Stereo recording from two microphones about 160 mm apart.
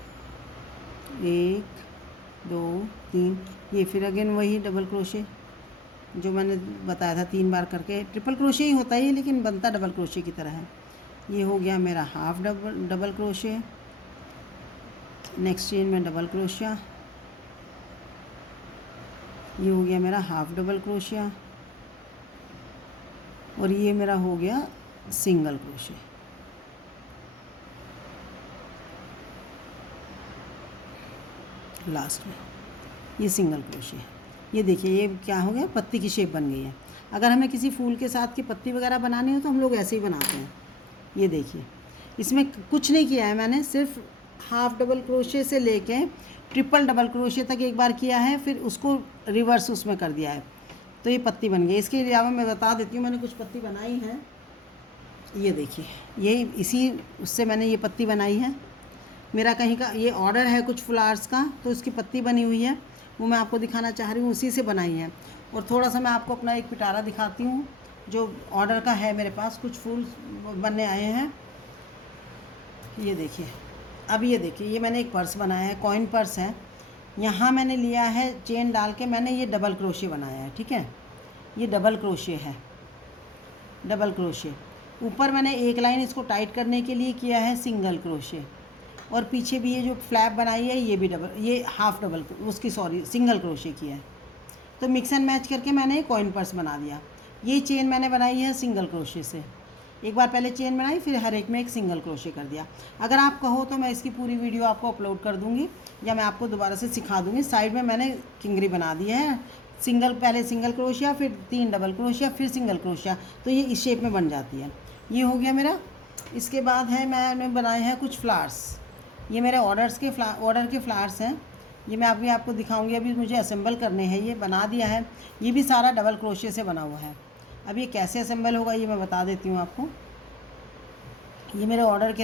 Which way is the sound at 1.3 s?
60° left (ahead or behind).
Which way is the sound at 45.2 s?
75° left (ahead or behind).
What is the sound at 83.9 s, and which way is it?
A woman's voice, 45° left (ahead or behind).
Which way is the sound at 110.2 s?
45° left (ahead or behind).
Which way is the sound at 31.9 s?
60° left (ahead or behind).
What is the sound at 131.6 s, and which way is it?
A woman's voice, 45° left (ahead or behind).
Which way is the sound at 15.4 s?
60° left (ahead or behind).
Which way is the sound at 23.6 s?
55° left (ahead or behind).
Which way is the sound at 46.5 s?
50° left (ahead or behind).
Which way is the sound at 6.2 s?
60° left (ahead or behind).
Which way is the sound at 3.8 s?
55° left (ahead or behind).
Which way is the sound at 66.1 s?
50° left (ahead or behind).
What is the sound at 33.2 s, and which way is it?
A woman's voice, 60° left (ahead or behind).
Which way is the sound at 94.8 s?
45° left (ahead or behind).